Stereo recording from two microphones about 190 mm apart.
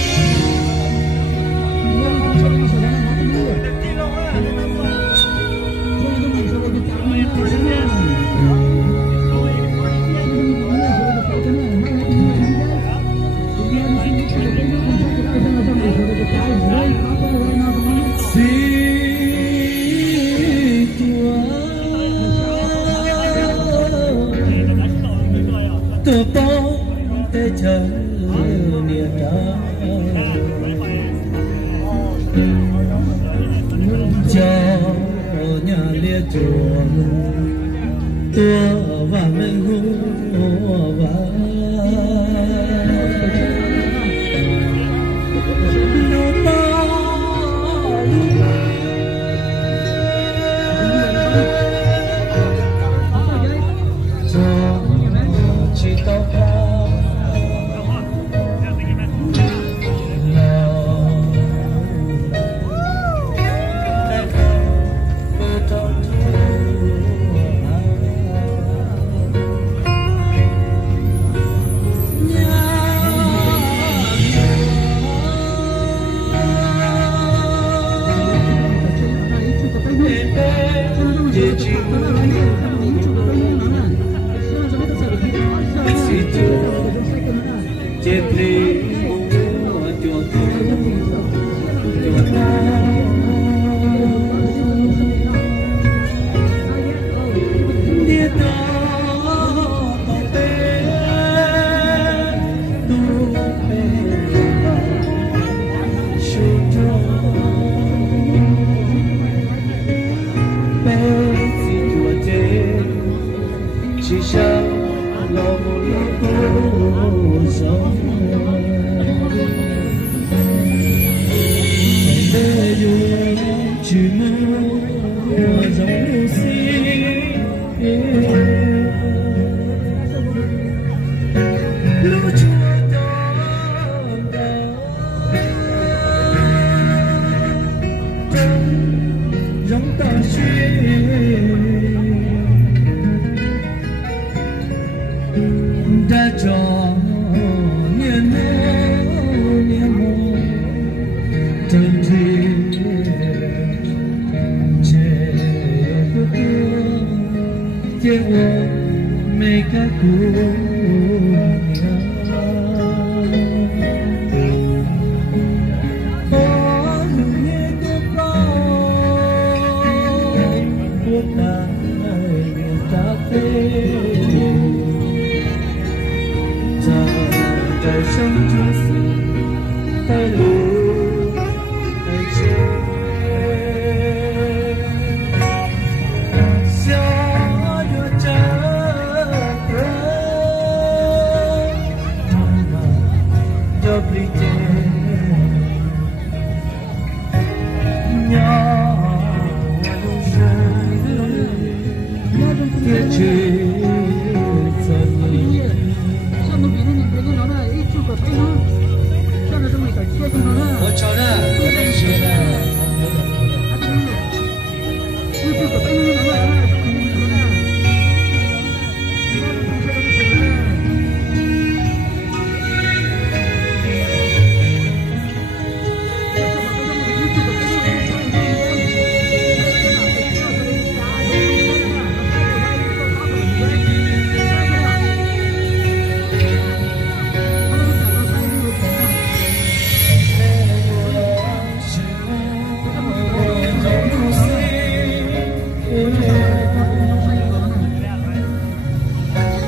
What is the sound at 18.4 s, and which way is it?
Music, 35° left (ahead or behind).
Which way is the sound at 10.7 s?
45° left (ahead or behind).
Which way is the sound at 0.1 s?
15° left (ahead or behind).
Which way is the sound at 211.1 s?
25° right (ahead or behind).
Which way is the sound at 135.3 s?
50° left (ahead or behind).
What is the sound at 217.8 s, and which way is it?
Music, 45° right (ahead or behind).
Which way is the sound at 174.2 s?
60° left (ahead or behind).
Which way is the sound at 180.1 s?
Centre (ahead or behind).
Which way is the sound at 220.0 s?
40° right (ahead or behind).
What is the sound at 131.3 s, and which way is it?
Music, 50° left (ahead or behind).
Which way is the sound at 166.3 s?
50° left (ahead or behind).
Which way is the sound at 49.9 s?
20° left (ahead or behind).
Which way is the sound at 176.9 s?
20° left (ahead or behind).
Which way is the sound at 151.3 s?
55° left (ahead or behind).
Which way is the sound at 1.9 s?
40° left (ahead or behind).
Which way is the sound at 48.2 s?
25° left (ahead or behind).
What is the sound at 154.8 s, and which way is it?
Music, 55° left (ahead or behind).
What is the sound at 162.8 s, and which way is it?
Music, 45° left (ahead or behind).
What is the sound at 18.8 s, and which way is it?
Music, 55° left (ahead or behind).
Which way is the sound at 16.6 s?
40° left (ahead or behind).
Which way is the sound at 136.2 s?
50° left (ahead or behind).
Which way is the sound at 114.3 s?
30° left (ahead or behind).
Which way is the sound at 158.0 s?
55° left (ahead or behind).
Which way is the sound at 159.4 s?
55° left (ahead or behind).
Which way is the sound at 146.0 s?
50° left (ahead or behind).